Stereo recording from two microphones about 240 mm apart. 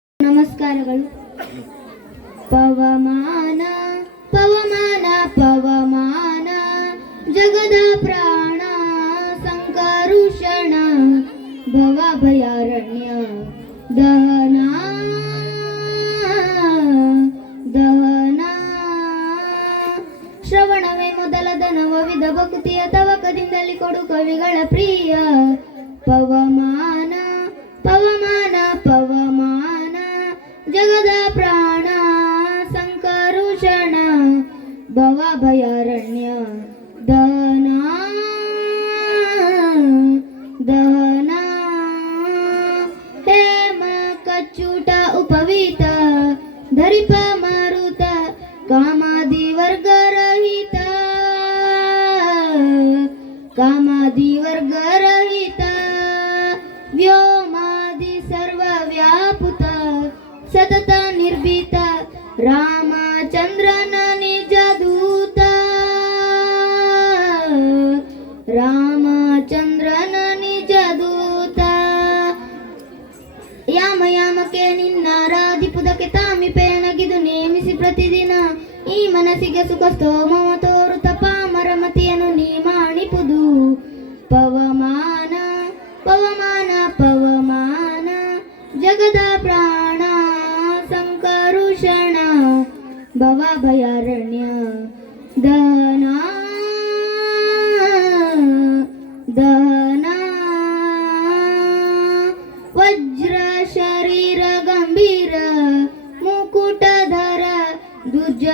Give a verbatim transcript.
ನಮಸ್ಕಾರಗಳು. ಪವಮಾನ ಪವಮಾನ ಪವಮಾನ ಜಗದ ಪ್ರಾಣ ಸಂಕರುಷಣ ಭವಭಯಾರಣ್ಯ ದಹನ ದಹನ ಶ್ರವಣವೇ ಮೊದಲದ ನವವಿಧ ಭಕ್ತಿಯ ತವಕದಿಂದಲಿ ಕೊಡು ಕವಿಗಳ ಪ್ರಿಯ. ಪವಮಾನ ಪವಮಾನ ಪವಮಾನ ಜಗದ ಪ್ರಾಣ ಸಂಕರುಷಣ ಭವಭಯಾರಣ್ಯ ದಹನ ದಹನ ಹೇಮ ಕಚ್ಚೂಟ ಉಪವೀತ ಧರಿಪ ಮಾರುತ ಕಾಮಾದಿ ವರ್ಗರಹಿತ ಕಾಮಾದಿ ವರ್ಗರಹಿತ ವ್ಯೋಮಾದಿ ಸರ್ವವ್ಯಾಪುತ ಸತತ ನಿರ್ಭೀತ ರಾಮಚಂದ್ರನ ನಿಜ ದೂತ ರಾಮಚಂದ್ರನ ನಿಜ ದೂತ. ಯಾಮ ಯಾಮಕ್ಕೆ ನಿನ್ನಾರಾಧಿಪುದಕ್ಕೆ ತಾಮಿಪೆ ನಗಿದು ನೇಮಿಸಿ ಪ್ರತಿದಿನ ಈ ಮನಸ್ಸಿಗೆ ಸುಖ ಸ್ತೋಮವ ತೋರುತ್ತ ಪಾಮರಮತಿಯನ್ನು ನೀ ಮಾಡಿಪುದು. ಪವಮಾನ ಪವಮಾನ ಪವಮಾನ ಜಗದ ಪ್ರಾಣ ಸಂಕರುಷಣ ಭವಭಯಾರಣ್ಯ ದಹನ ದಹನ ವಜ್ರ ಶರೀರ ಗಂಭೀರ ಮುಕುಟಧರ ದುರ್ಜ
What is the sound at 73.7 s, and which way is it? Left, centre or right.
Child singing, right.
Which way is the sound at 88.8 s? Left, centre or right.
Right.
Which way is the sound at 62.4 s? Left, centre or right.
Right.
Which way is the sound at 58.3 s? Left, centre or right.
Right.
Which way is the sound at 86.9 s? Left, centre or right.
Right.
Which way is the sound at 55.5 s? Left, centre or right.
Right.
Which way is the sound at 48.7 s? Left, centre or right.
Right.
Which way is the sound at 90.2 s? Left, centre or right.
Right.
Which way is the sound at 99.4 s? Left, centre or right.
Right.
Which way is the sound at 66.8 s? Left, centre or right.
Right.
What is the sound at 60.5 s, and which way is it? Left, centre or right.
Child singing, right.